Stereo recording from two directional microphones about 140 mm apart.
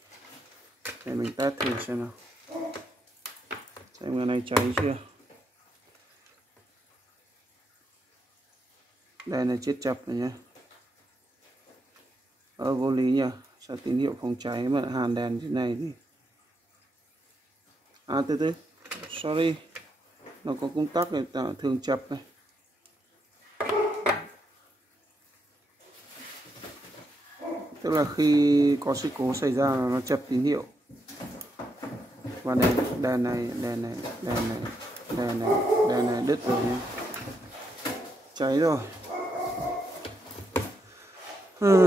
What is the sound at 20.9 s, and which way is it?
Speech, 30° right (ahead or behind).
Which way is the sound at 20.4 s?
30° right (ahead or behind).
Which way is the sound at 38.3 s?
30° right (ahead or behind).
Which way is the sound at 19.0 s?
35° right (ahead or behind).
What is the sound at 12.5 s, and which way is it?
Speech, 30° right (ahead or behind).